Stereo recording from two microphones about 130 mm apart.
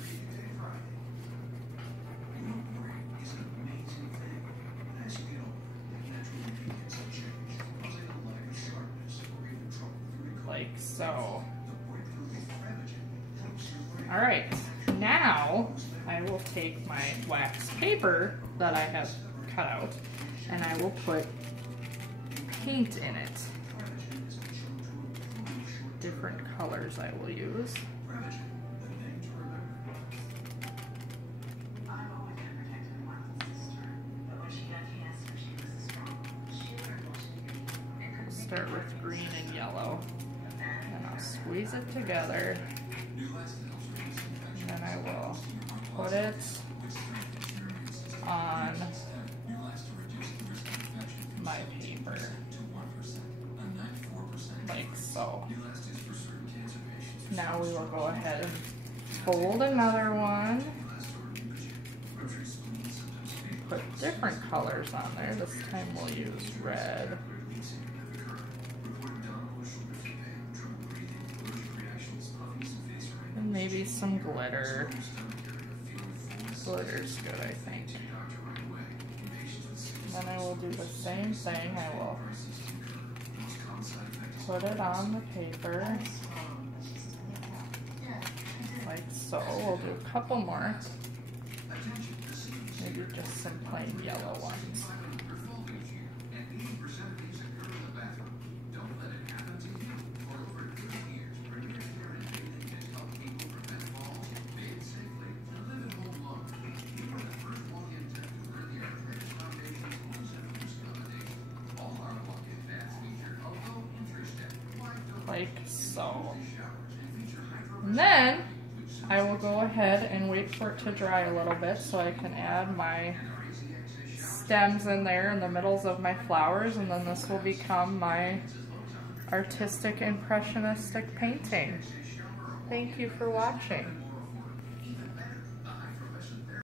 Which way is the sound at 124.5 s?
25° right (ahead or behind).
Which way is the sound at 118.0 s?
40° right (ahead or behind).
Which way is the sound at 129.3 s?
25° right (ahead or behind).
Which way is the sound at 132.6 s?
20° right (ahead or behind).